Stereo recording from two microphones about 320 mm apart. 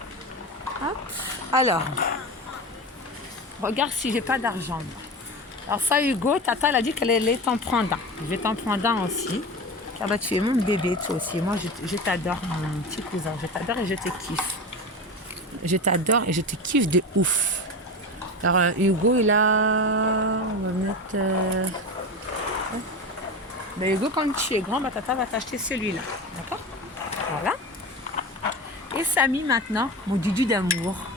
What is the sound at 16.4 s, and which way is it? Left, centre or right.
Speech, right.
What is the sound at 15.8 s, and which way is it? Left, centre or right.
Speech, right.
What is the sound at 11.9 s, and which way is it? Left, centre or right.
Speech, centre.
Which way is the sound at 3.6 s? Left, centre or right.
Centre.